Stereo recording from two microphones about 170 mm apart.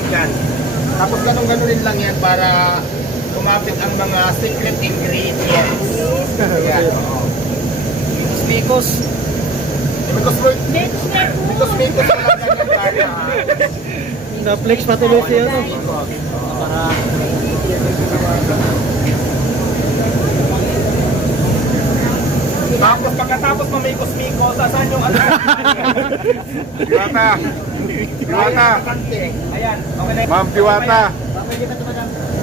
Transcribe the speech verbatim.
Yan. Tapos ganun-ganunin lang yan para kumapit ang mga secret ingredients. Yan. Mikos-mikos. Mikos-mikos. Mikos-mikos lang ganyan kaya. Na-flex patuloy siya, no? Para... Tapos pagkatapos mamikos-mikos, saan yung ano? Diwata. Diwata. Ayan, okay na. Ma'am Diwata.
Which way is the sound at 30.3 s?
20° right (ahead or behind).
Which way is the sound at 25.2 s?
40° right (ahead or behind).